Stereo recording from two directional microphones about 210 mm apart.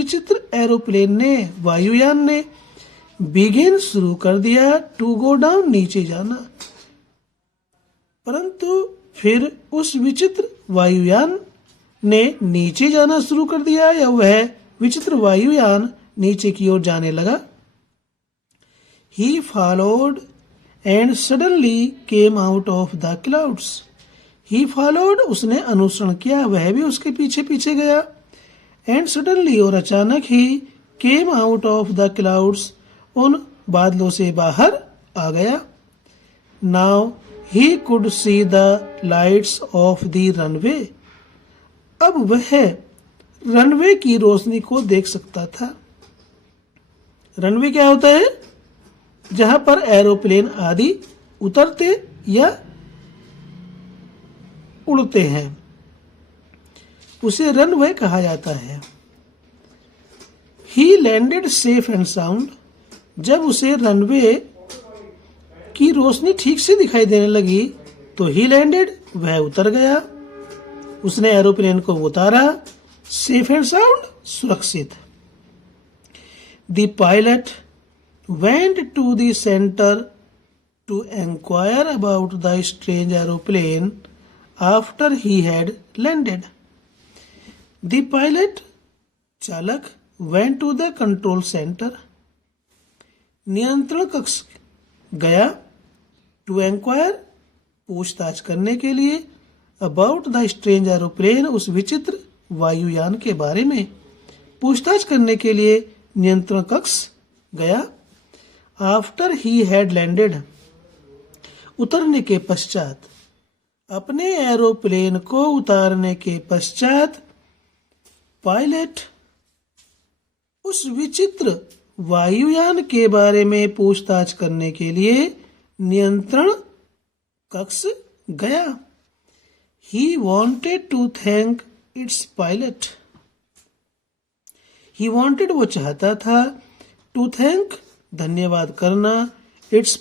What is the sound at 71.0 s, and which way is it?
Speech, 25° left (ahead or behind).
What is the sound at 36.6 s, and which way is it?
Speech, 30° left (ahead or behind).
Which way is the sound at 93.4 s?
30° left (ahead or behind).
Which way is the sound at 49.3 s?
30° left (ahead or behind).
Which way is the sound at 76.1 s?
35° left (ahead or behind).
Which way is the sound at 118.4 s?
35° left (ahead or behind).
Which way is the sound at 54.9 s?
25° left (ahead or behind).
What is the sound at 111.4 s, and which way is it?
Speech, 25° left (ahead or behind).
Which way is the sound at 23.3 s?
30° left (ahead or behind).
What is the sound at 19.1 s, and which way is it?
Speech, 30° left (ahead or behind).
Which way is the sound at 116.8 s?
30° left (ahead or behind).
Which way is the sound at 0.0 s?
30° left (ahead or behind).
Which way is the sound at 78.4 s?
35° left (ahead or behind).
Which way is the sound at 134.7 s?
35° left (ahead or behind).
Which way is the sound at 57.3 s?
30° left (ahead or behind).